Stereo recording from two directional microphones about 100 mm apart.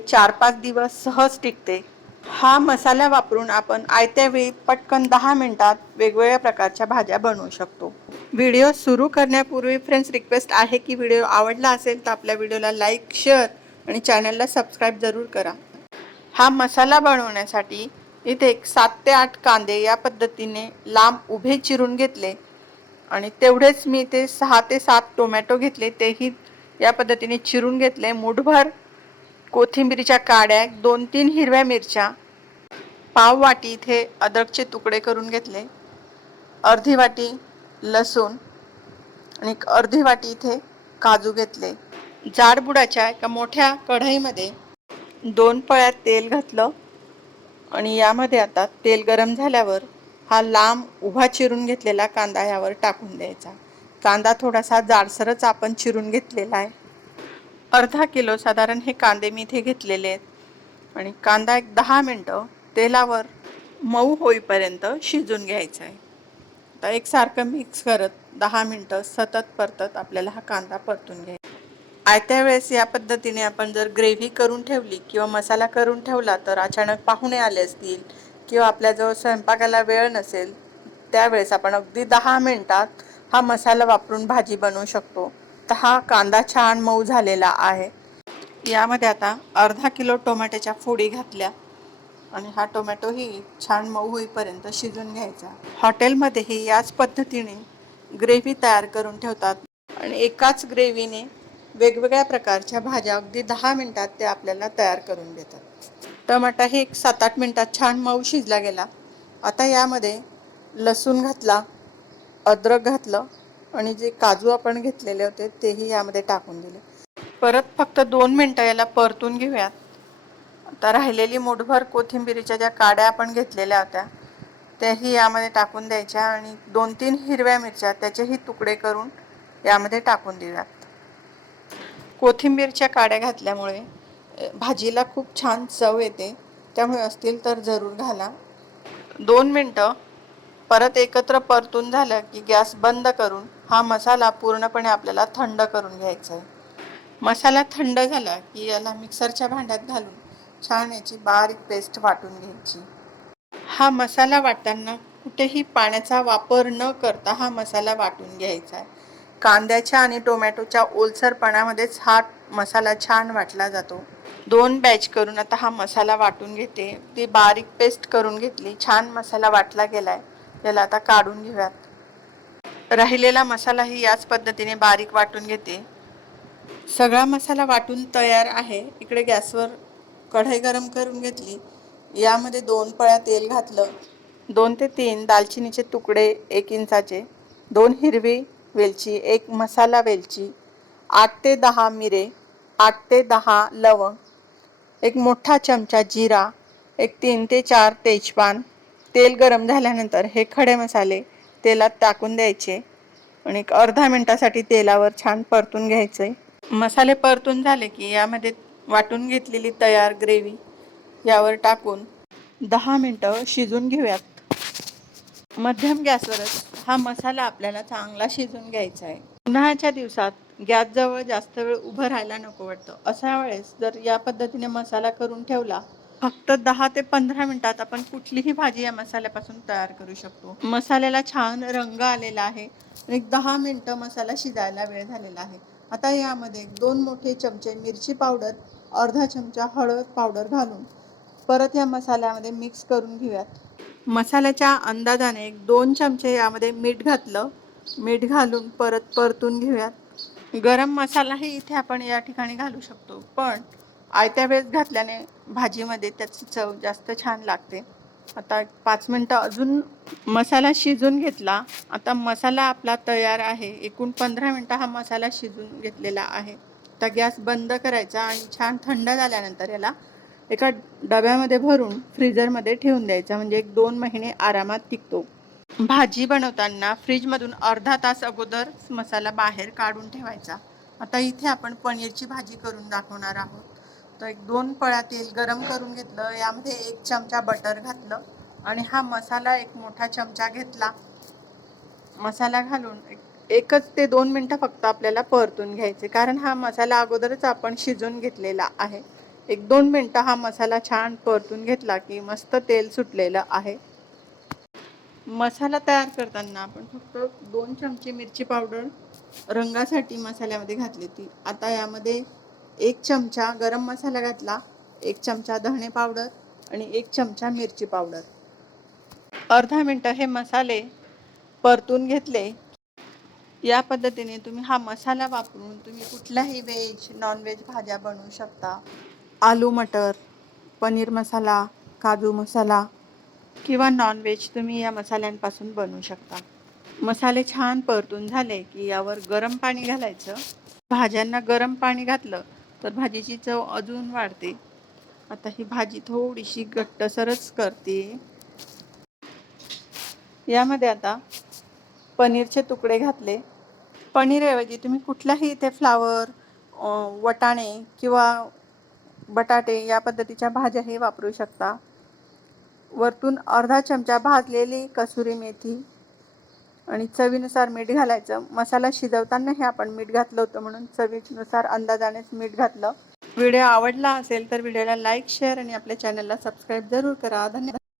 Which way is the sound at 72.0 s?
15° left (ahead or behind).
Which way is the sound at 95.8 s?
Centre (ahead or behind).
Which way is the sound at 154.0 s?
10° right (ahead or behind).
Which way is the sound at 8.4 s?
5° right (ahead or behind).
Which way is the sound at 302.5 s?
5° right (ahead or behind).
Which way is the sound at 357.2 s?
5° left (ahead or behind).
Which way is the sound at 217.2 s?
15° left (ahead or behind).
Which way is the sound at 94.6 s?
Centre (ahead or behind).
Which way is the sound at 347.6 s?
Centre (ahead or behind).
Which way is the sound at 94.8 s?
30° right (ahead or behind).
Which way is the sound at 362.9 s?
15° left (ahead or behind).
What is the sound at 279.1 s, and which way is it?
Speech, 10° right (ahead or behind).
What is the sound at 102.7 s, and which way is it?
A woman's voice, 40° right (ahead or behind).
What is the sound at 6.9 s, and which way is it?
Speech, 45° left (ahead or behind).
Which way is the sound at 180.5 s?
5° left (ahead or behind).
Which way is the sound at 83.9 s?
40° left (ahead or behind).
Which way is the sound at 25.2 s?
20° right (ahead or behind).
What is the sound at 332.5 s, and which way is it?
A woman's voice, 35° left (ahead or behind).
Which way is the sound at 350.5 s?
10° left (ahead or behind).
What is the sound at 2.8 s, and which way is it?
Speech, 55° left (ahead or behind).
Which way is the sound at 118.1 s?
5° right (ahead or behind).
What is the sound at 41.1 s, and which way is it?
Speech, centre (ahead or behind).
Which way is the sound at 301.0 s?
25° right (ahead or behind).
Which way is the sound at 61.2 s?
5° left (ahead or behind).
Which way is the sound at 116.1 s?
15° left (ahead or behind).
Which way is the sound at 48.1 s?
15° right (ahead or behind).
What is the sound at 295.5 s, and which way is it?
A woman's voice, 25° right (ahead or behind).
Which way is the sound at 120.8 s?
15° left (ahead or behind).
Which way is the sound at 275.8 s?
5° left (ahead or behind).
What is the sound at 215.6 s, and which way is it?
Speech, 10° right (ahead or behind).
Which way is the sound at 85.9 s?
10° left (ahead or behind).